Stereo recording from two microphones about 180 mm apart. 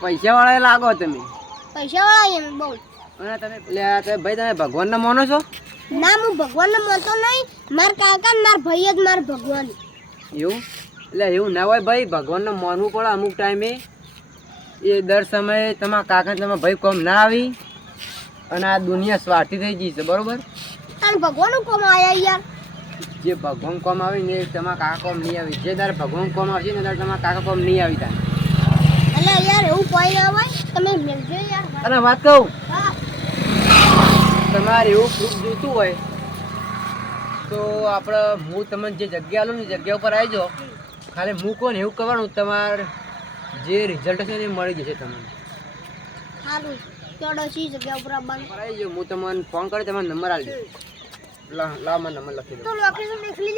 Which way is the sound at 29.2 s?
20° left (ahead or behind).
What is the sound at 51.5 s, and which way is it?
Speech, 5° left (ahead or behind).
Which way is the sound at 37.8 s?
Centre (ahead or behind).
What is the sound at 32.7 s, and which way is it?
Vehicle, 85° left.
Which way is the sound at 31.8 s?
10° left (ahead or behind).